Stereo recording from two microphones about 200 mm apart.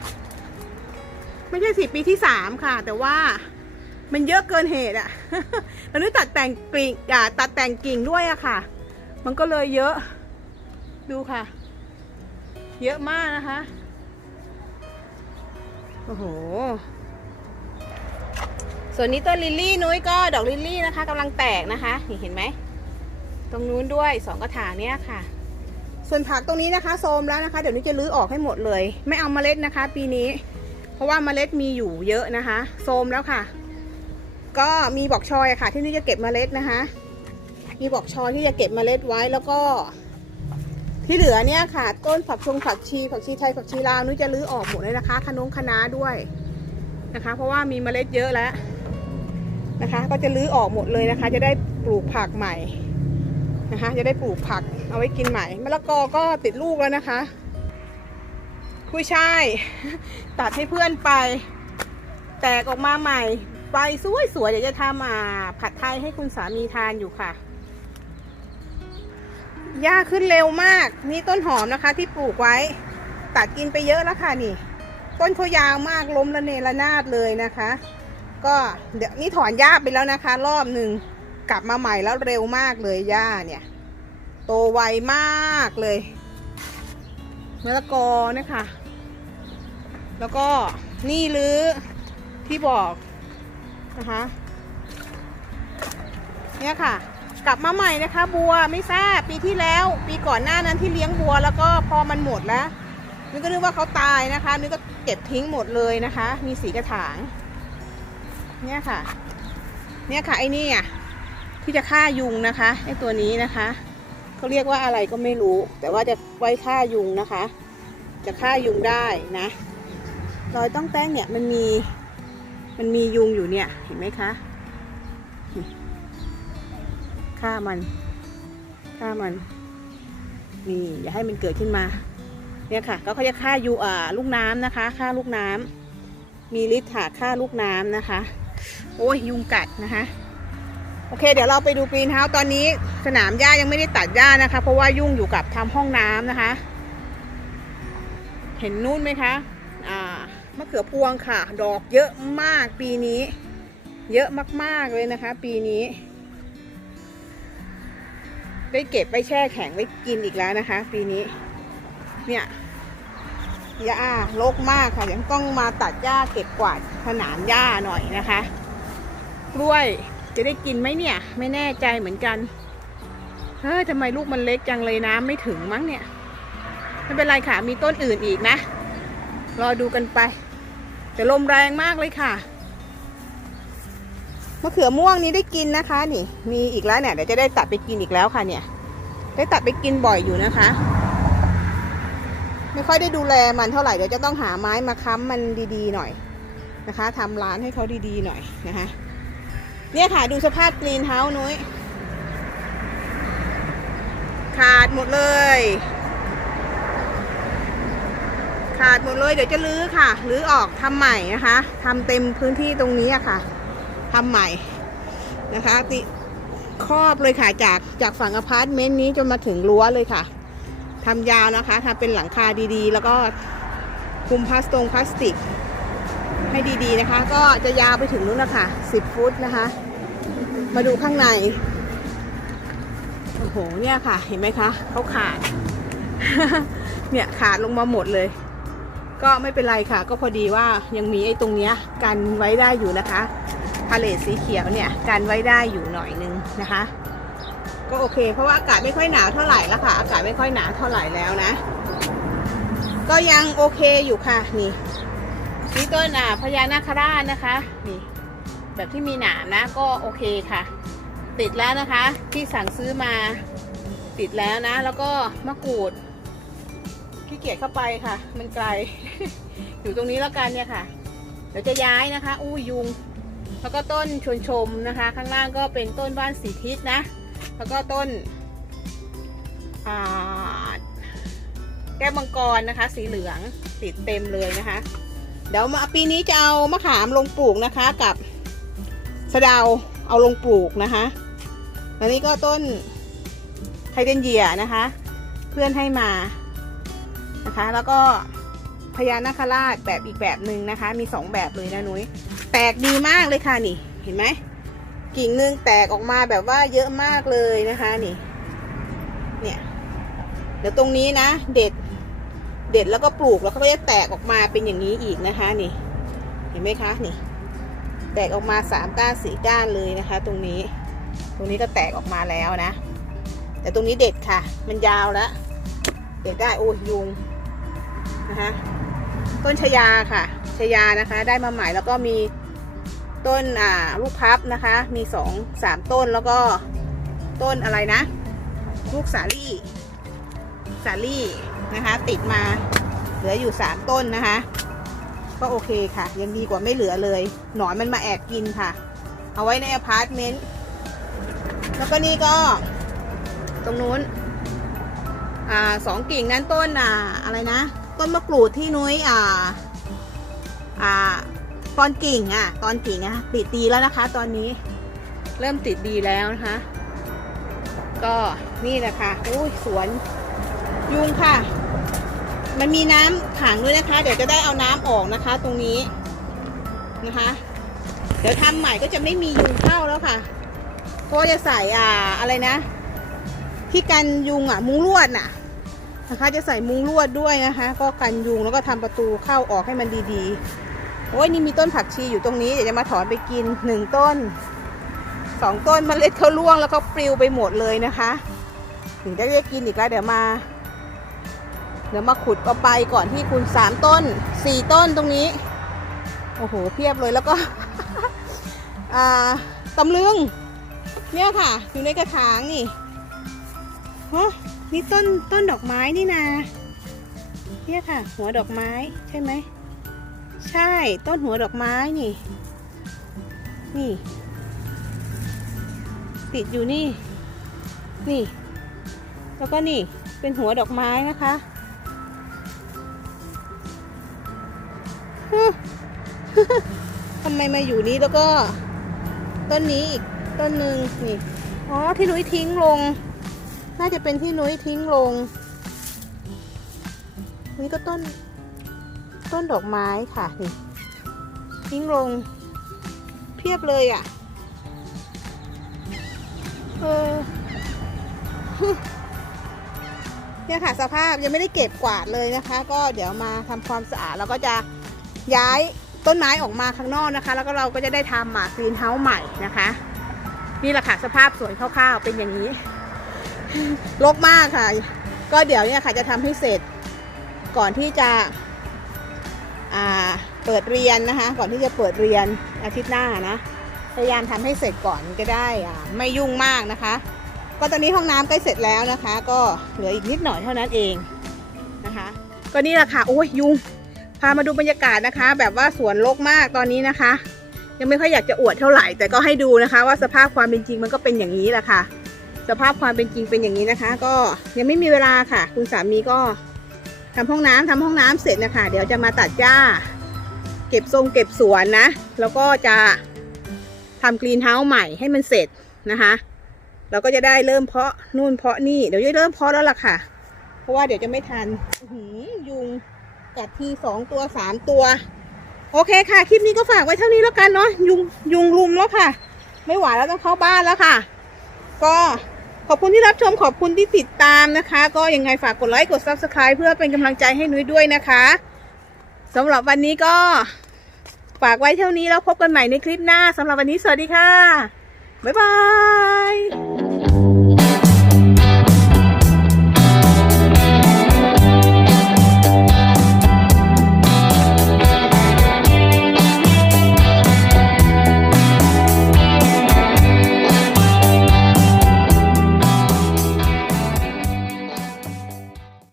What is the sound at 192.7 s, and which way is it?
A woman's voice, 20° left (ahead or behind).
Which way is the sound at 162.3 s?
5° left (ahead or behind).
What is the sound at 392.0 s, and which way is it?
Speech, 40° left (ahead or behind).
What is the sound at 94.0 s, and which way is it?
Speech, 10° left (ahead or behind).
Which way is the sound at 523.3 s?
30° left (ahead or behind).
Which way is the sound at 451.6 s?
Centre (ahead or behind).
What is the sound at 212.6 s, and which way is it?
A woman's voice, 15° left (ahead or behind).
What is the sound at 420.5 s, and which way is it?
Speech, 35° left (ahead or behind).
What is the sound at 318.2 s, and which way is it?
A woman's voice, 25° left (ahead or behind).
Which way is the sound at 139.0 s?
5° right (ahead or behind).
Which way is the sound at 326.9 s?
Centre (ahead or behind).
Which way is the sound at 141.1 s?
10° left (ahead or behind).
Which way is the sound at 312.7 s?
25° left (ahead or behind).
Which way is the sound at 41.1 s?
15° left (ahead or behind).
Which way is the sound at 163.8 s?
15° left (ahead or behind).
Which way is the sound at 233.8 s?
25° left (ahead or behind).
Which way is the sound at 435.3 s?
35° left (ahead or behind).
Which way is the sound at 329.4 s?
15° left (ahead or behind).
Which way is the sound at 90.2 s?
5° left (ahead or behind).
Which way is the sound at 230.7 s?
15° left (ahead or behind).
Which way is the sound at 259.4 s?
Centre (ahead or behind).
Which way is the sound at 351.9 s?
15° left (ahead or behind).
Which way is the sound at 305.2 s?
15° left (ahead or behind).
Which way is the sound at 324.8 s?
20° left (ahead or behind).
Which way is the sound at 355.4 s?
10° left (ahead or behind).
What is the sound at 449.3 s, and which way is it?
Speech, 20° left (ahead or behind).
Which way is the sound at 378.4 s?
30° left (ahead or behind).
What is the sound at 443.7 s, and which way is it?
Speech, 20° left (ahead or behind).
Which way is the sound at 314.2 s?
35° left (ahead or behind).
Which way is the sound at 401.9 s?
20° left (ahead or behind).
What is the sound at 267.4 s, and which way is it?
A woman's voice, 10° right (ahead or behind).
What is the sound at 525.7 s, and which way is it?
Speech, 5° left (ahead or behind).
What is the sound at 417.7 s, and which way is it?
Speech, 40° left (ahead or behind).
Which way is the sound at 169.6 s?
10° left (ahead or behind).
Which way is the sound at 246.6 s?
10° left (ahead or behind).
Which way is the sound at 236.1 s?
10° left (ahead or behind).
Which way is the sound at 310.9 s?
30° left (ahead or behind).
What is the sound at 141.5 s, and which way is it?
Speech, 15° left (ahead or behind).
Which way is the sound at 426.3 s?
30° left (ahead or behind).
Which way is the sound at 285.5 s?
20° left (ahead or behind).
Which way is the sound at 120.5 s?
15° left (ahead or behind).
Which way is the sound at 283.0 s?
Centre (ahead or behind).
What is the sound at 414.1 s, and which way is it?
Speech, 35° left (ahead or behind).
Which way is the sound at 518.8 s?
10° left (ahead or behind).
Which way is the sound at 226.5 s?
35° left (ahead or behind).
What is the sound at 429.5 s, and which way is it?
Speech, 35° left (ahead or behind).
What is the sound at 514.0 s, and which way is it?
Speech, 5° left (ahead or behind).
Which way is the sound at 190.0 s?
20° right (ahead or behind).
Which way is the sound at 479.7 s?
15° left (ahead or behind).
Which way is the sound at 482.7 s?
Centre (ahead or behind).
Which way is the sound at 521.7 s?
20° left (ahead or behind).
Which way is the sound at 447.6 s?
20° left (ahead or behind).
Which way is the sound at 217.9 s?
20° left (ahead or behind).